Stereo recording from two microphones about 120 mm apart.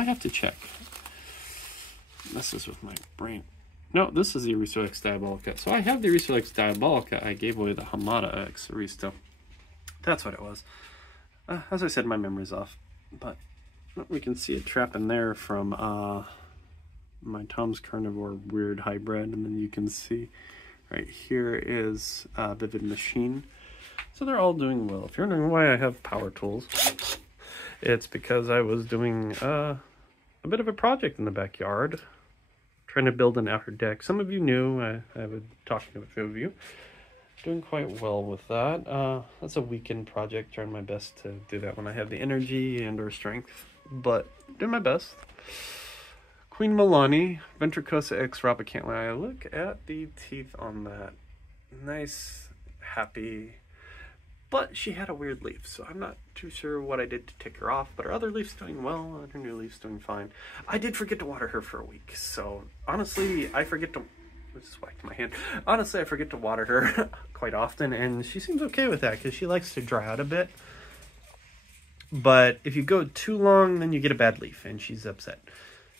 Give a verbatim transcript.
I have to check. Messes with my brain. No, this is the Aristo X Diabolica. So I have the Aristo X Diabolica. I gave away the Hamada X Aristo. That's what it was. Uh, as I said, my memory's off. But we can see a trap in there from uh, my Tom's Carnivore Weird Hybrid. And then you can see right here is uh, Vivid Machine. So they're all doing well. If you're wondering why I have power tools, it's because I was doing uh, a bit of a project in the backyard. Trying to build an outer deck. Some of you knew, I, I was talking to a few of you. Doing quite well with that. Uh, that's a weekend project. Trying my best to do that when I have the energy and or strength. But doing my best. Queen Milani, Ventricosa X Rapicantli. Look at the teeth on that. Nice, happy. But she had a weird leaf, so I'm not too sure what I did to tick her off, but her other leaf's doing well, and her new leaf's doing fine. I did forget to water her for a week, so honestly, I forget to... I just whacked my hand. Honestly, I forget to water her quite often, and she seems okay with that, because she likes to dry out a bit. But if you go too long, then you get a bad leaf, and she's upset.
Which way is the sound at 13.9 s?
20° left (ahead or behind).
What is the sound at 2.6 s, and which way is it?
Speech, 70° left (ahead or behind).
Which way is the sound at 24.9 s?
35° left (ahead or behind).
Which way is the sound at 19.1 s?
35° left (ahead or behind).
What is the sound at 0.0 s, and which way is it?
Speech, 90° left.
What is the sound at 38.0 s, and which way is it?
Speech, 10° left (ahead or behind).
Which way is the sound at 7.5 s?
70° left (ahead or behind).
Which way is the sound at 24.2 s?
60° left (ahead or behind).